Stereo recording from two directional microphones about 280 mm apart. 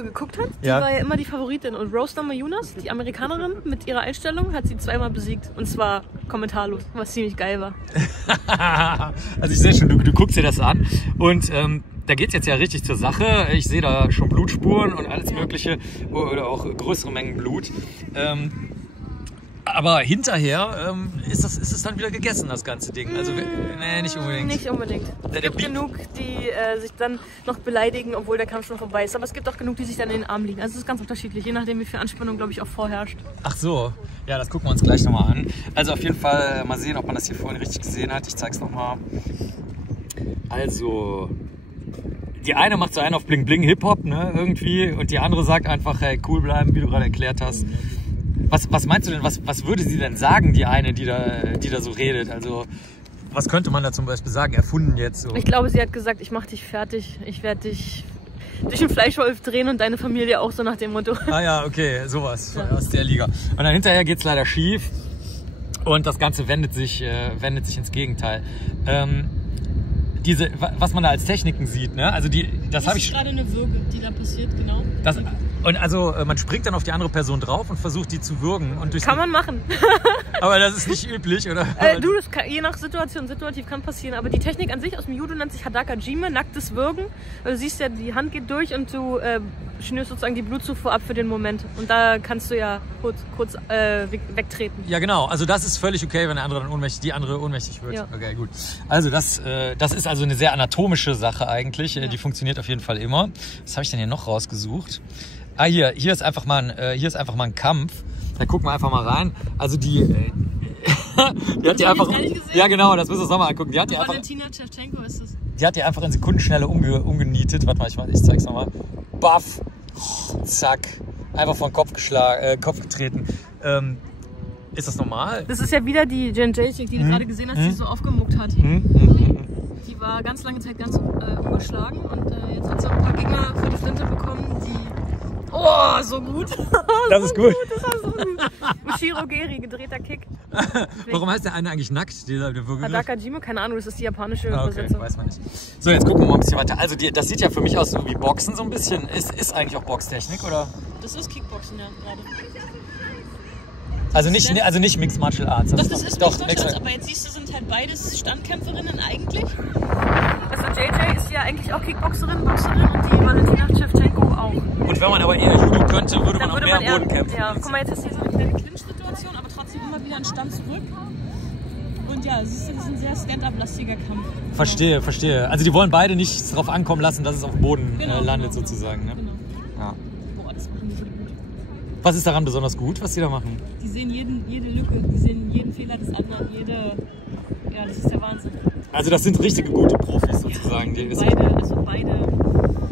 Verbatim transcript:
geguckt hat, die ja. war ja immer die Favoritin. Und Rose Namajunas, die Amerikanerin, mit ihrer Einstellung hat sie zweimal besiegt. Und zwar kommentarlos, was ziemlich geil war. Also ich sehe schon, du, du guckst dir das an. Und ähm, da geht es jetzt ja richtig zur Sache. Ich sehe da schon Blutspuren und alles Mögliche. Oder auch größere Mengen Blut. Ähm, aber hinterher ähm, ist, das, ist es dann wieder gegessen, das ganze Ding. Also, nee, nicht unbedingt. Nicht unbedingt. Es gibt genug, die äh, sich dann noch beleidigen, obwohl der Kampf schon vorbei ist. Aber es gibt auch genug, die sich dann in den Arm liegen. Also es ist ganz unterschiedlich, je nachdem, wie viel Anspannung, glaube ich, auch vorherrscht. Ach so. Ja, das gucken wir uns gleich nochmal an. Also auf jeden Fall mal sehen, ob man das hier vorhin richtig gesehen hat. Ich zeige es nochmal. Also... Die eine macht so einen auf Bling Bling Hip-Hop, ne, irgendwie. Und die andere sagt einfach, hey, cool bleiben, wie du gerade erklärt hast. Was, was meinst du denn, was, was würde sie denn sagen, die eine, die da, die da so redet? Also, was könnte man da zum Beispiel sagen, erfunden jetzt so? Ich glaube, sie hat gesagt, ich mach dich fertig, ich werde dich durch den Fleischwolf drehen und deine Familie auch, so nach dem Motto. Ah ja, okay, sowas ja. aus der Liga. Und dann hinterher geht's leider schief und das Ganze wendet sich, äh, wendet sich ins Gegenteil. Ähm, Diese, was man da als Techniken sieht, ne? Also die, das habe ich gerade eine Würge, die da passiert, genau. Das, und also man springt dann auf die andere Person drauf und versucht die zu würgen und durch. Kann man machen. Aber das ist nicht üblich, oder? Äh, du, das kann, je nach Situation, situativ kann passieren. Aber die Technik an sich aus dem Judo nennt sich Hadaka-Jime, nacktes Würgen. Also du siehst ja, die Hand geht durch und du äh, schnürst sozusagen die Blutzufuhr ab für den Moment. Und da kannst du ja kurz, kurz äh, wegtreten. Ja, genau. Also das ist völlig okay, wenn der andere dann ohnmächtig, die andere ohnmächtig wird. Ja. Okay, gut. Also das, äh, das ist also eine sehr anatomische Sache eigentlich. Ja. Die funktioniert auf jeden Fall immer. Was habe ich denn hier noch rausgesucht? Ah, hier, hier ist einfach mal ein, äh, hier ist einfach mal ein Kampf. Da gucken wir einfach mal rein. Also die, äh, die hat die einfach, ja genau, das müssen wir uns nochmal angucken. Die hat die einfach, Valentina Shevchenko ist es. Die hat die einfach in Sekundenschnelle umge, umgenietet. Warte mal, ich, ich zeig's nochmal. Baff, zack, einfach vor den Kopf geschlagen, äh, Kopf getreten. Ähm, ist das normal? Das ist ja wieder die Jen Jacek, die du hm? gerade gesehen hast, hm? die so aufgemuckt hat. Hm? Hm? Die war ganz lange Zeit ganz äh, überschlagen und äh, jetzt hat sie ein paar Gegner für die Flinte bekommen, die... Oh, so gut. Das so ist gut. gut. Das war so gut. Mushiro Geri, gedrehter Kick. Warum heißt der eine eigentlich nackt? Der, der Hadaka-Jime, keine Ahnung, das ist die japanische ah, okay, Übersetzung. Weiß man nicht. So, jetzt gucken wir mal ein bisschen weiter. Also die, das sieht ja für mich aus so wie Boxen so ein bisschen. Ist, ist eigentlich auch Boxtechnik, oder? Das ist Kickboxen, ja, gerade. Also nicht, also nicht Mixed Martial Arts. Das, das ist doch Mixed Martial Arts, aber jetzt siehst du, sind halt beides Standkämpferinnen eigentlich. Also J J ist ja eigentlich auch Kickboxerin, Boxerin und die Valentina Shevchenko auch. Und wenn man aber eher Judo könnte, würde man auch mehr am Boden kämpfen. Ja, guck mal, jetzt hast du hier so eine kleine Clinch-Situation, aber trotzdem immer wieder einen Stand zurück. Und ja, es ist ein sehr stand-up-lastiger Kampf. Verstehe, genau. verstehe. Also die wollen beide nicht darauf ankommen lassen, dass es auf dem Boden genau, äh, landet genau, sozusagen. Ne? Genau. Ja. Boah, das machen die so gut. Was ist daran besonders gut, was die da machen? Die sehen jeden, jede Lücke, die sehen jeden Fehler des anderen, jede... Ja, das ist der Wahnsinn. Also das sind richtige gute Profis sozusagen. Ja, die beide, also beide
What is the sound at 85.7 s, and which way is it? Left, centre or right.
Speech, centre.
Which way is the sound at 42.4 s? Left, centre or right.
Centre.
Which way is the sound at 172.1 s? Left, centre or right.
Right.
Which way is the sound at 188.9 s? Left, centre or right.
Centre.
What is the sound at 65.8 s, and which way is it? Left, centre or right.
Speech, centre.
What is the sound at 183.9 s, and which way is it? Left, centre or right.
Speech, right.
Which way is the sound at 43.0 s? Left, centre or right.
Centre.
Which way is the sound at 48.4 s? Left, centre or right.
Centre.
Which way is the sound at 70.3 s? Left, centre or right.
Centre.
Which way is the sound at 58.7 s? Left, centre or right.
Centre.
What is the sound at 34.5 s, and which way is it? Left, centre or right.
Speech, centre.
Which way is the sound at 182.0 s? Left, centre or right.
Centre.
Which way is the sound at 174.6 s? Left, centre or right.
Centre.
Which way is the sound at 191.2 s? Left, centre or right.
Right.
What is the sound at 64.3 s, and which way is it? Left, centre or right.
A man's voice, centre.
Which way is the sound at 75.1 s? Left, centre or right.
Centre.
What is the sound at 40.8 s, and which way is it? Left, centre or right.
Speech, centre.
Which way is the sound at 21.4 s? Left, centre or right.
Centre.